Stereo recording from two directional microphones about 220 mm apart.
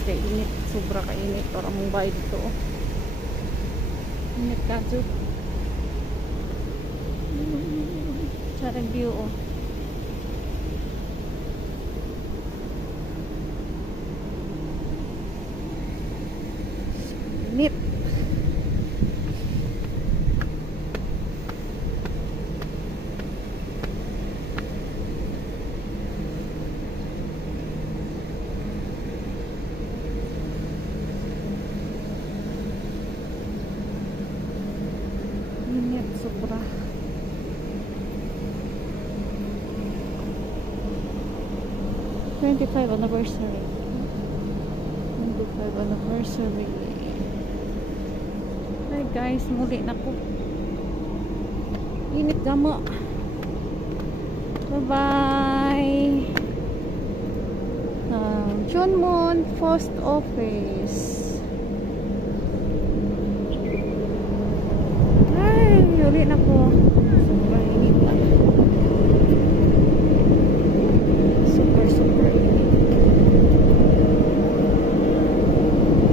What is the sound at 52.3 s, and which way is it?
Speech, 10° right (ahead or behind).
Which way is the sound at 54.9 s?
5° right (ahead or behind).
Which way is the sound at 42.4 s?
25° right (ahead or behind).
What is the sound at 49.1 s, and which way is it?
Speech, centre (ahead or behind).